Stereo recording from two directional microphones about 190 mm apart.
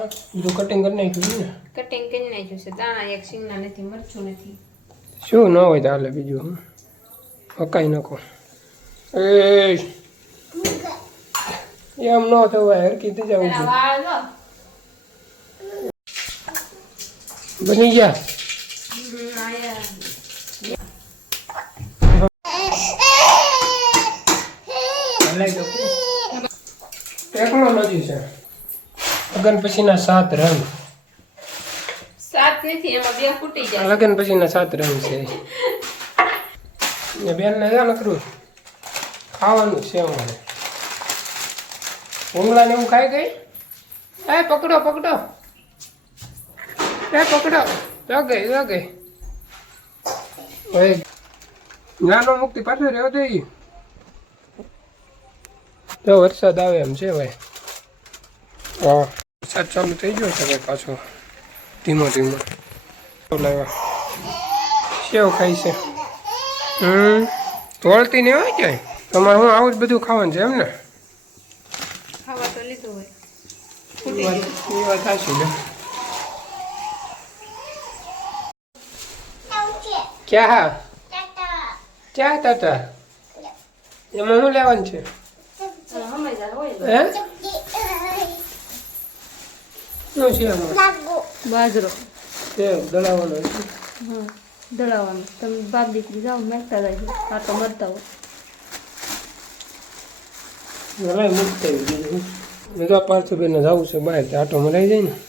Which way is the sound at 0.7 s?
5° right (ahead or behind).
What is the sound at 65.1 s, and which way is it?
Speech, centre (ahead or behind).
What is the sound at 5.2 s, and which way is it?
Speech, 5° right (ahead or behind).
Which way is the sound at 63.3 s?
Centre (ahead or behind).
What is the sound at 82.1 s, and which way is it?
Speech, centre (ahead or behind).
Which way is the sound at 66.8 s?
Centre (ahead or behind).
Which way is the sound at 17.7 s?
20° right (ahead or behind).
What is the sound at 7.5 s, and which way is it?
Speech, centre (ahead or behind).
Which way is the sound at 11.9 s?
10° right (ahead or behind).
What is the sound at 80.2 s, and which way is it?
Speech, centre (ahead or behind).